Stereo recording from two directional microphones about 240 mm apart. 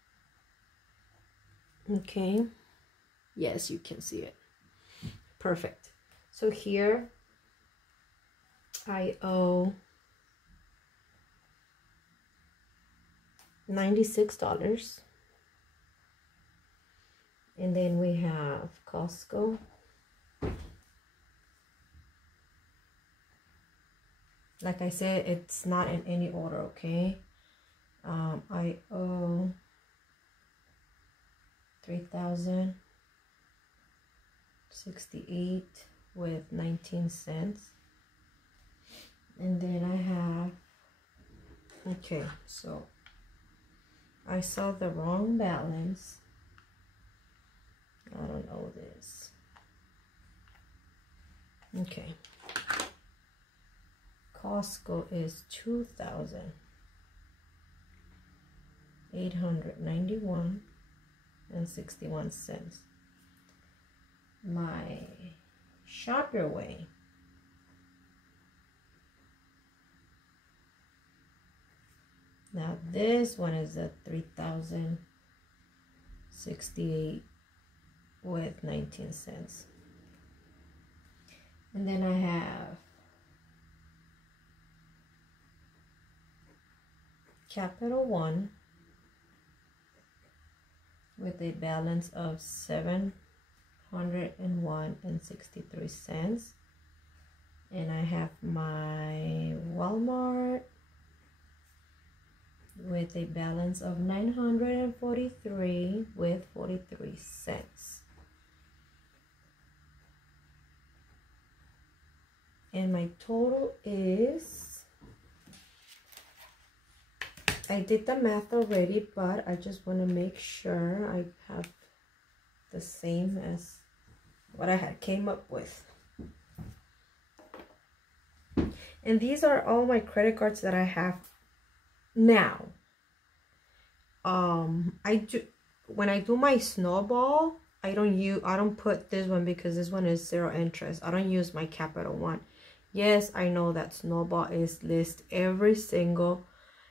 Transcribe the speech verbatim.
Okay. Yes, you can see it. Perfect. So here I owe ninety-six dollars. And then we have Costco. Like I said, it's not in any order, okay? Um, I owe three thousand sixty-eight with nineteen cents. And then I have, okay, so I saw the wrong balance. I don't owe this. Okay. Costco is two thousand eight hundred ninety-one and sixty-one cents. My Shop Your Way now this one is at three thousand sixty-eight with nineteen cents. And then I have Capital One with a balance of seven hundred one and sixty-three cents. And I have my Walmart with a balance of nine hundred forty-three with forty-three cents. And my total is, I did the math already, but I just want to make sure I have the same as what I had came up with. And these are all my credit cards that I have now. Um, I do when I do my Snowball, I don't use I don't put this one because this one is zero interest. I don't use my Capital One. Yes, I know that Snowball is listed every single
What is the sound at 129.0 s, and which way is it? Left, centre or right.
Speech, centre.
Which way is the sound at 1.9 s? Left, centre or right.
Left.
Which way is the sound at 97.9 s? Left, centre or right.
Left.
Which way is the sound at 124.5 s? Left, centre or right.
Left.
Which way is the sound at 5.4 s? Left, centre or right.
Left.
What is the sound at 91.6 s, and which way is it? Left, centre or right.
Speech, centre.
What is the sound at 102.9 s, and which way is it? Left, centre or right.
Speech, left.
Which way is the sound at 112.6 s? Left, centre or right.
Left.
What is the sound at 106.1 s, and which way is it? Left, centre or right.
Speech, left.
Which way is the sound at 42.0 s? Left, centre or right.
Centre.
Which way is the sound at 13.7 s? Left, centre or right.
Left.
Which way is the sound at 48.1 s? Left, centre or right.
Centre.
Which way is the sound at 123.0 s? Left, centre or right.
Left.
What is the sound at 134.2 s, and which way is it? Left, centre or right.
Speech, centre.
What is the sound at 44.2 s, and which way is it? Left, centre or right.
Speech, left.